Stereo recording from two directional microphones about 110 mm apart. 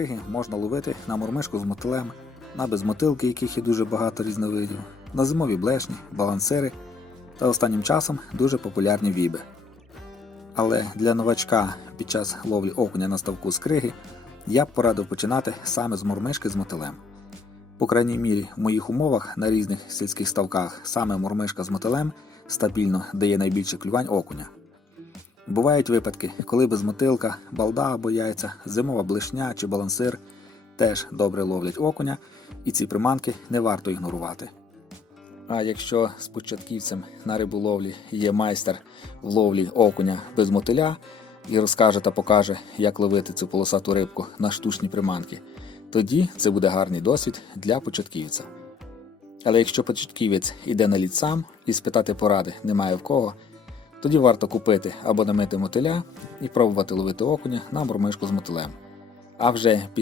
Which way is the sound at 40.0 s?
45° left (ahead or behind).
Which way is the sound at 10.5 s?
35° left (ahead or behind).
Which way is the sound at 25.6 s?
35° left (ahead or behind).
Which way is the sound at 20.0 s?
35° left (ahead or behind).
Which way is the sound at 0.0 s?
30° left (ahead or behind).